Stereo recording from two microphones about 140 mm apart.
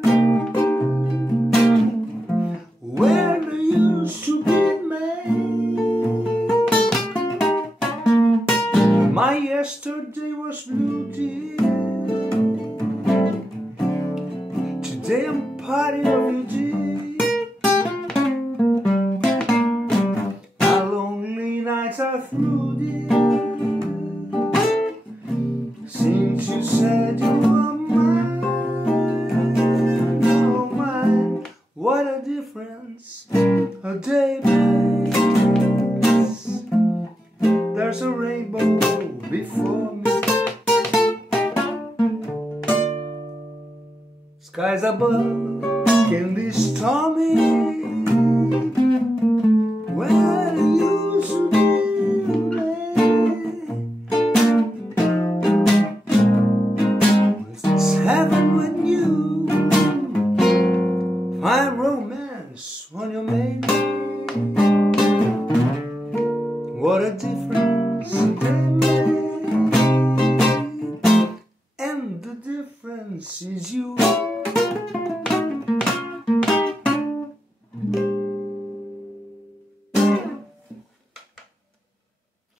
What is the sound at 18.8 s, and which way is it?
Music, 5° left (ahead or behind).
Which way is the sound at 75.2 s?
5° left (ahead or behind).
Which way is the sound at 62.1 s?
5° right (ahead or behind).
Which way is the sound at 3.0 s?
5° right (ahead or behind).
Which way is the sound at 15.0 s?
5° right (ahead or behind).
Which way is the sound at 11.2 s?
10° right (ahead or behind).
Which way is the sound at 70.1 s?
Centre (ahead or behind).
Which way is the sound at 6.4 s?
5° left (ahead or behind).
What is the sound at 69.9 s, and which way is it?
Music, 15° left (ahead or behind).